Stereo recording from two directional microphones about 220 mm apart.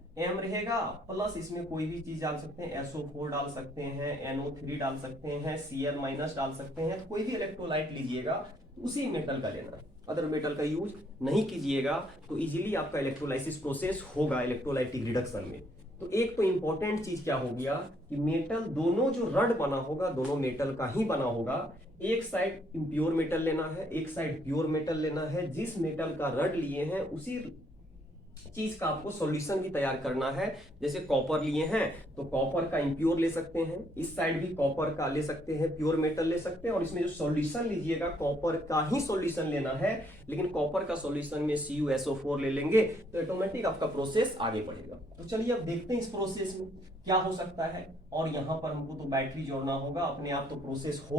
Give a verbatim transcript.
M रहेगा plus इसमें कोई भी चीज डाल सकते हैं, एस ओ फोर डाल सकते हैं, एन ओ थ्री डाल सकते हैं, सी एल माइनस डाल सकते हैं, कोई भी इलेक्ट्रोलाइट लीजिएगा उसी मेटल का लेना, अदर मेटल का यूज नहीं कीजिएगा तो इजीली आपका इलेक्ट्रोलाइसिस प्रोसेस होगा इलेक्ट्रोलाइटिक रिडक्शन में। तो एक तो इंपॉर्टेंट चीज क्या हो गया कि मेटल दोनों जो रड बना होगा दोनों मेटल का ही बना होगा। एक साइड इम्प्योर मेटल लेना है, एक साइड प्योर मेटल लेना है। जिस मेटल का रड लिए हैं उसी चीज का आपको सॉल्यूशन भी तैयार करना है। जैसे कॉपर लिए हैं तो कॉपर का इम्प्योर ले सकते हैं, इस साइड भी कॉपर का ले सकते हैं, प्योर मेटल ले सकते हैं, और इसमें जो सॉल्यूशन लीजिएगा कॉपर का ही सॉल्यूशन लेना है। लेकिन कॉपर का सॉल्यूशन में सी यू एस ओ फोर ले लेंगे तो ऑटोमेटिक आपका प्रोसेस आगे बढ़ेगा। तो चलिए अब देखते हैं इस प्रोसेस में क्या हो सकता है। और यहाँ पर हमको तो बैटरी जोड़ना होगा, अपने आप तो प्रोसेस हो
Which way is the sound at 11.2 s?
Centre (ahead or behind).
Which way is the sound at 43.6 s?
20° right (ahead or behind).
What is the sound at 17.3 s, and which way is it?
A man's voice, 15° left (ahead or behind).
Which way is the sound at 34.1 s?
10° left (ahead or behind).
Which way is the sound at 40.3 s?
Centre (ahead or behind).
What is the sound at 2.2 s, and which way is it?
A man's voice, 15° right (ahead or behind).